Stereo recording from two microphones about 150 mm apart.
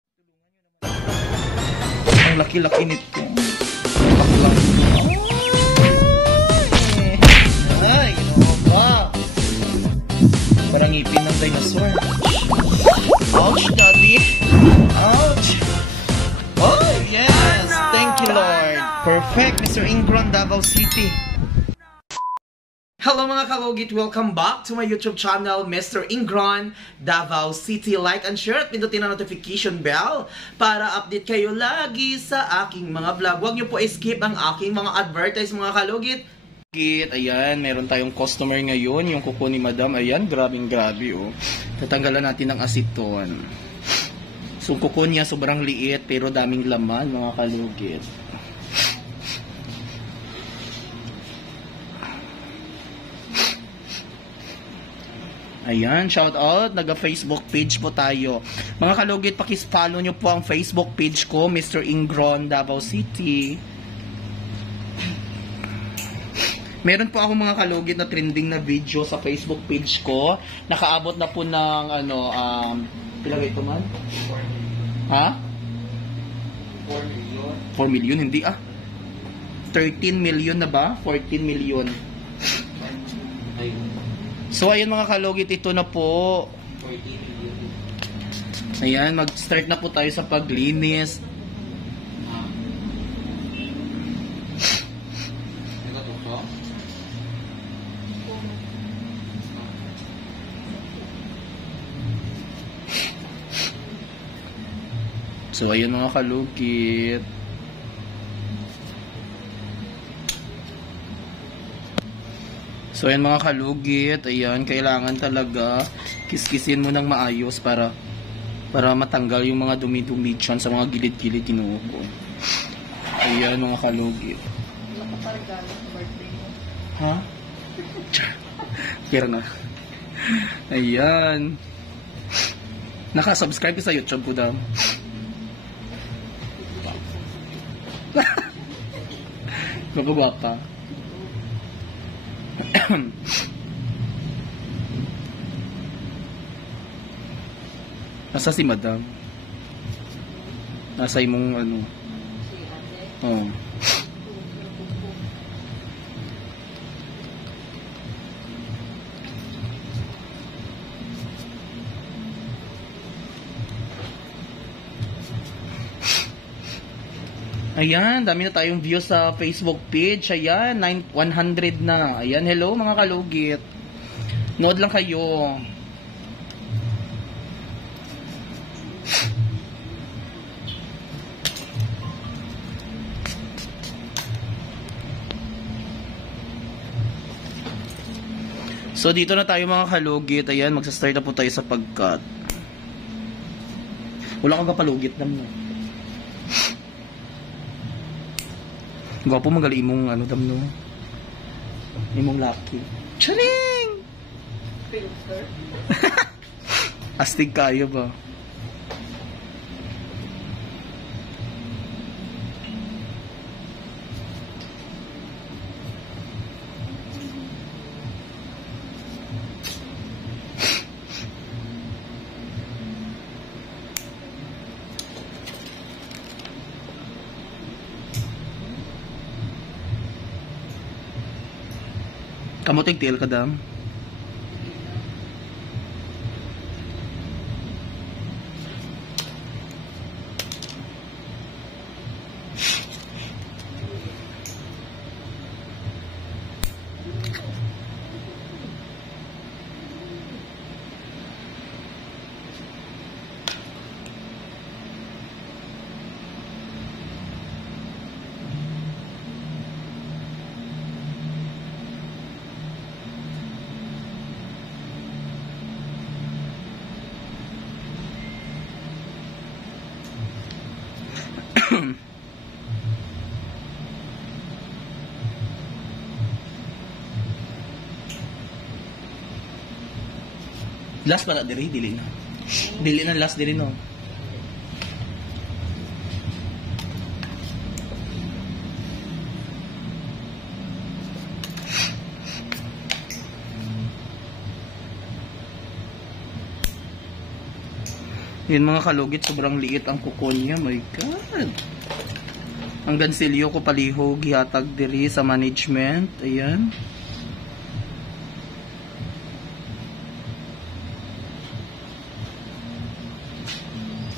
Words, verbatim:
Ang laki-laki nito. Baklang. Ay, ginawa ba? Parang ngipin ng dinosaur. Ouch, daddy. Ouch. Oh, yes. Thank you, Lord. Perfect, Mister Ingron, Davao City. Hello mga kalugit! Welcome back to my YouTube channel, Mister Ingron, Davao City. Like and share at pindutin ang notification bell para update kayo lagi sa aking mga vlog. Huwag nyo po skip ang aking mga advertise mga kalugit. Ayan, meron tayong customer ngayon, yung kuko ni Madam. Ayan, grabing grabe oh. Tatanggalan natin ng aceton. So kuko niya sobrang liit pero daming laman mga kalugit. Ayan, shout out, naga-Facebook page po tayo. Mga kalugit, pakis-follow nyo po ang Facebook page ko, Mister Ingron, Davao City. Meron po ako mga kalugit na trending na video sa Facebook page ko. Nakaabot na po ng ano, um, pilang ito man? Ha? four million. four million, hindi ah. thirteen million na ba? fourteen million. Ayun. So, ayun mga kalugit, ito na po. Ayan, mag-start na po tayo sa paglinis. So, ayun mga kalugit. So, ayan mga kalugit, ayan, kailangan talaga kiskisin mo ng maayos para para matanggal yung mga dumi-dumi dyan sa mga gilid-gilid tinuo ko. Ayan mga kalugit. Wala ka pa regalo sa birthday mo. Ha? Kira na. Ayan. Naka-subscribe sa YouTube ko daw. Magagawa pa. Nasa si Madam? Nasa imong ano? Oh. Ayan, dami na tayong views sa Facebook page. Ayan, one hundred na. Ayan, hello mga kalugit. Nood lang kayo. So dito na tayo mga kalugit. Ayan, magsa-start na po tayo sa pag-cut. Wala kang kapalugit dam no. Gwapo magaling imong ano dam no. Imong lucky. Charing! Filter. Astig kayo ba? Kamu tigtil ka dam? Last pala diri, dili na. Dili na last diri no. Yun mga kalugit, sobrang liit ang kuko niya. My God. Ang gansilyo ko palihog, gihatag diri sa management. Ayan.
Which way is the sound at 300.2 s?
60° left (ahead or behind).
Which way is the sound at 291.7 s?
90° left.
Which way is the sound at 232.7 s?
90° left.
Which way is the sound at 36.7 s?
85° left.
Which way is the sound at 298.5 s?
90° left.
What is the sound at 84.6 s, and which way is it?
A man's voice, 70° left (ahead or behind).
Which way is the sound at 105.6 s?
90° left.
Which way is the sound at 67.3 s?
90° left.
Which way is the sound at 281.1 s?
70° left (ahead or behind).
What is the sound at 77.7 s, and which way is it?
Speech, 70° left (ahead or behind).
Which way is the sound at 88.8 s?
90° left.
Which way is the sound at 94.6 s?
90° left.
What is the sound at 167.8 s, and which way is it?
Speech, 85° left.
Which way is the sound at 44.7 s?
90° left.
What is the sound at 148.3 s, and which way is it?
A man's voice, 90° left.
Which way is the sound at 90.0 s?
80° left.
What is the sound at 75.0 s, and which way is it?
Speech, 65° left (ahead or behind).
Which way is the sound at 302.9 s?
90° left.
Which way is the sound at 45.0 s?
90° left.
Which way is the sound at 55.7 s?
90° left.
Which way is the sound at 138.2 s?
90° left.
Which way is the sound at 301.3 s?
90° left.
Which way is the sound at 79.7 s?
90° left.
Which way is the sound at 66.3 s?
90° left.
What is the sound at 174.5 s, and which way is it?
A man's voice, 85° left.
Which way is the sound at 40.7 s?
65° left (ahead or behind).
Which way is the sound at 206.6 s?
90° left.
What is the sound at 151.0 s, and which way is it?
A man's voice, 90° left.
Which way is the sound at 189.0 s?
75° left (ahead or behind).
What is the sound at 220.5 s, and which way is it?
Wheeze, 90° left.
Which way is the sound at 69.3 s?
40° left (ahead or behind).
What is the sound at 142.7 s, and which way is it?
Speech, 70° left (ahead or behind).